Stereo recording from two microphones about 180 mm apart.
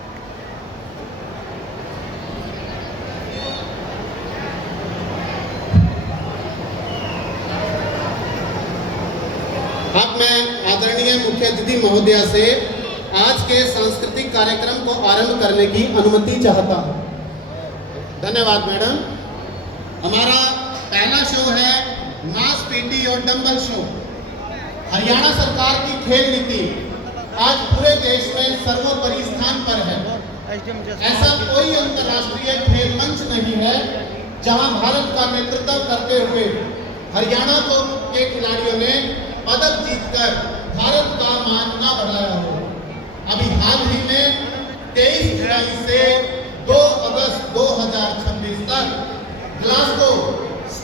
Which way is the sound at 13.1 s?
80° left.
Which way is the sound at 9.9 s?
45° left (ahead or behind).